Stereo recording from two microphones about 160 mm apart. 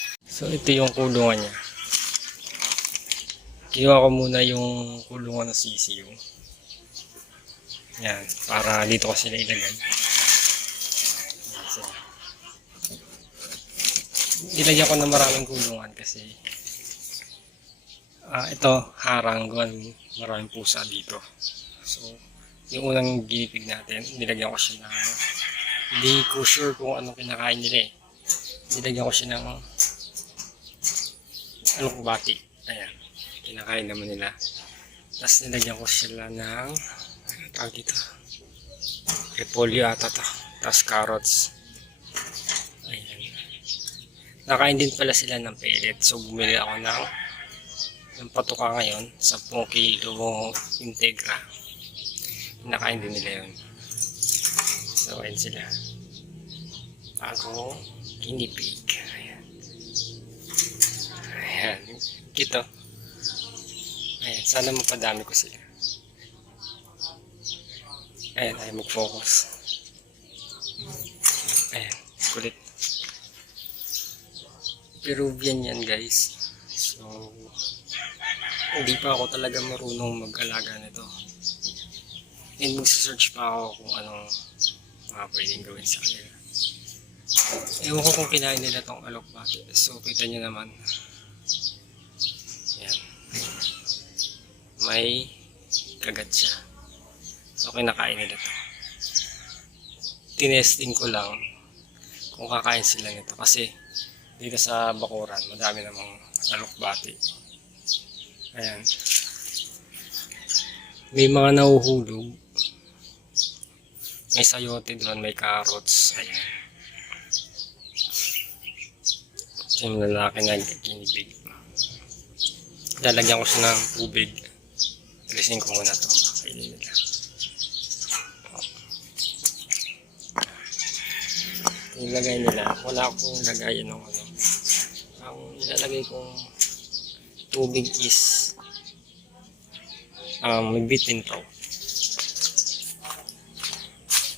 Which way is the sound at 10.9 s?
30° right (ahead or behind).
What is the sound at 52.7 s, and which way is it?
Speech, 5° right (ahead or behind).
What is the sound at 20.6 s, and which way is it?
Speech, centre (ahead or behind).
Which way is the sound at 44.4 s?
5° right (ahead or behind).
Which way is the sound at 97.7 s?
5° right (ahead or behind).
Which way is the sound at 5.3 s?
15° left (ahead or behind).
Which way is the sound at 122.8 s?
10° right (ahead or behind).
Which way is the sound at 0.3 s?
5° right (ahead or behind).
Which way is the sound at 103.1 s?
Centre (ahead or behind).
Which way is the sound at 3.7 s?
15° right (ahead or behind).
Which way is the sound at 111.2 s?
Centre (ahead or behind).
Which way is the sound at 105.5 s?
10° right (ahead or behind).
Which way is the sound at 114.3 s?
Centre (ahead or behind).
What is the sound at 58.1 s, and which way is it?
Bird, 5° right (ahead or behind).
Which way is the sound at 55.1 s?
Centre (ahead or behind).